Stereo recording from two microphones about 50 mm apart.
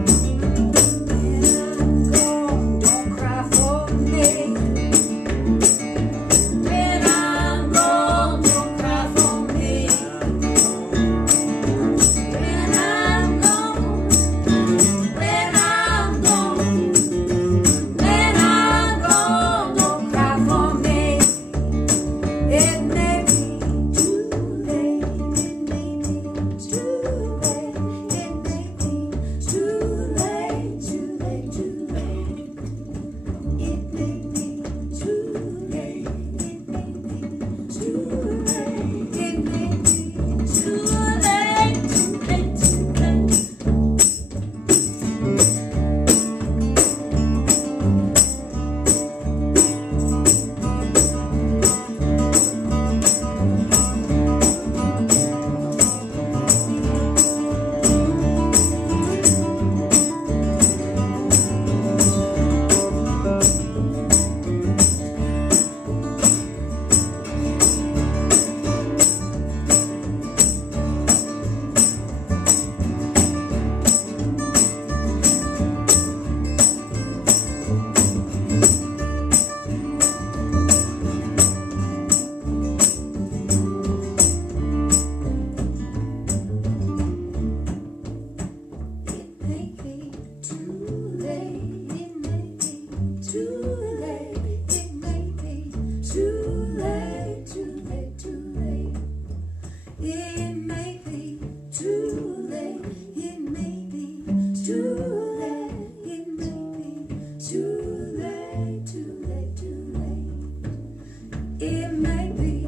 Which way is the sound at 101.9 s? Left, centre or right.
Left.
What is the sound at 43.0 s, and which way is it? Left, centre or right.
Music, centre.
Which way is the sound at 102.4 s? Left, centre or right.
Left.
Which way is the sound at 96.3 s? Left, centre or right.
Left.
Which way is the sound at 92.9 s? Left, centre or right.
Left.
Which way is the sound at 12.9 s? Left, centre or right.
Centre.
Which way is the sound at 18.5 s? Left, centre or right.
Centre.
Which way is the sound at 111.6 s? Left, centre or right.
Left.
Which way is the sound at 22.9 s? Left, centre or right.
Left.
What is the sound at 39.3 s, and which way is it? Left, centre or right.
Music, left.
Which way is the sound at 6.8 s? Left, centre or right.
Centre.